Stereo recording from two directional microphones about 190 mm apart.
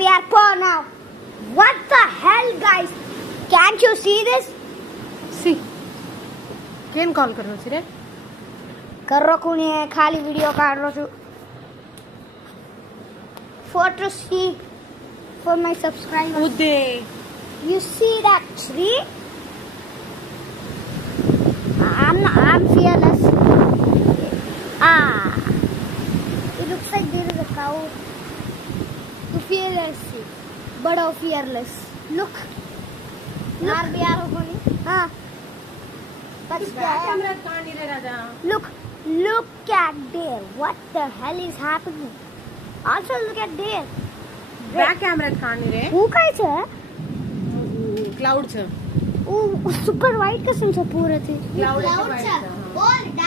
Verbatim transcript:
We are poor now. What the hell, guys? Can't you see this? See. કેમ call કરો છો રે? કરો કોને ખાલી વિડિયો કાઢો છું. Photo see for my subscribers. Uday. You see that tree? I'm I'm fearless. Ah. It looks like there is a cow. You fearless. But of fearless. Look. Look. R B R honi. Ah. That's camera kaani re raja. Look. Look at there. What the hell is happening? Also look at there. Back camera kaani re. Who kai છે? Cloud છે. ઓ super white કસમ છે પૂરેથી. Cloud છે.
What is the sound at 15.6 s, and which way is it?
A woman's voice, 20° left (ahead or behind).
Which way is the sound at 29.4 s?
20° right (ahead or behind).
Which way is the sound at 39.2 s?
5° left (ahead or behind).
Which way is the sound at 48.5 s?
60° left (ahead or behind).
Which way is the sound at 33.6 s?
5° right (ahead or behind).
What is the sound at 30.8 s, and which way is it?
A woman's voice, 20° right (ahead or behind).